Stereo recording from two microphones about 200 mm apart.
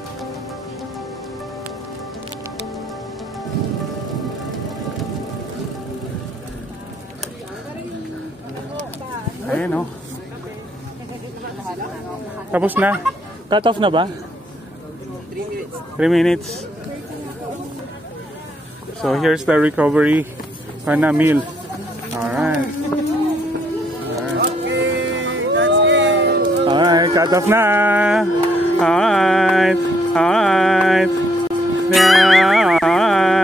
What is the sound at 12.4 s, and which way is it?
Speech, 10° right (ahead or behind).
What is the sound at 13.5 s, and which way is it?
Speech, 25° right (ahead or behind).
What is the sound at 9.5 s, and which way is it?
Speech, 5° left (ahead or behind).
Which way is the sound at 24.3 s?
60° right (ahead or behind).